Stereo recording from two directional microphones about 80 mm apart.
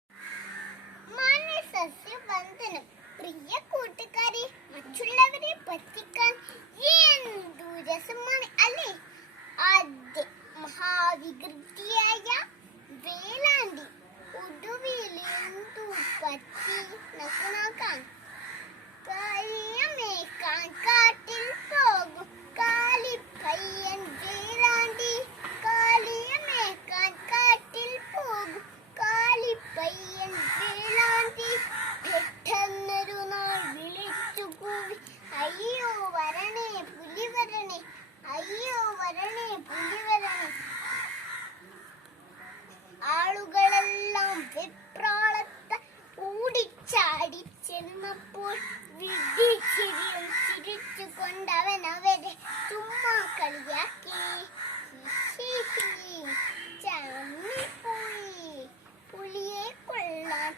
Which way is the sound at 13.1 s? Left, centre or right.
Left.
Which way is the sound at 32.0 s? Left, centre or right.
Left.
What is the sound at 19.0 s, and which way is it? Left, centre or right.
Child singing, left.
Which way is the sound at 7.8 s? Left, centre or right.
Left.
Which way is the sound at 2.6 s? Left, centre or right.
Left.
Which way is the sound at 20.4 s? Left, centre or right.
Left.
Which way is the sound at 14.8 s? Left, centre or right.
Left.